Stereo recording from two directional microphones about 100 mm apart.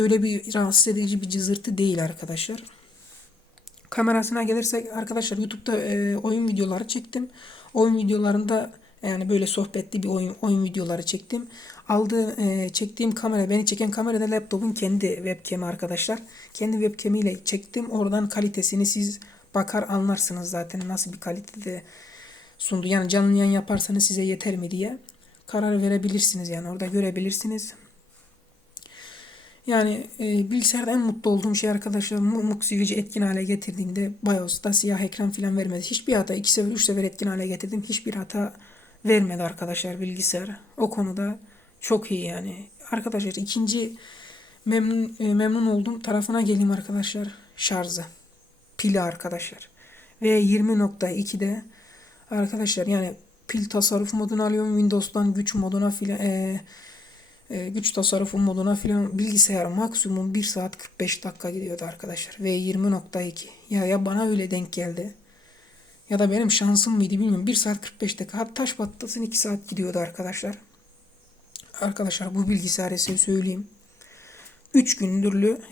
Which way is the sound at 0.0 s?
55° left (ahead or behind).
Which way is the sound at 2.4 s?
75° left (ahead or behind).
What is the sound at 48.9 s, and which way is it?
Speech, 30° left (ahead or behind).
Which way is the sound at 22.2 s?
55° left (ahead or behind).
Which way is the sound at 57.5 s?
50° left (ahead or behind).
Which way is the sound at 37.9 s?
35° left (ahead or behind).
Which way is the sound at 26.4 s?
30° left (ahead or behind).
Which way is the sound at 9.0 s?
65° left (ahead or behind).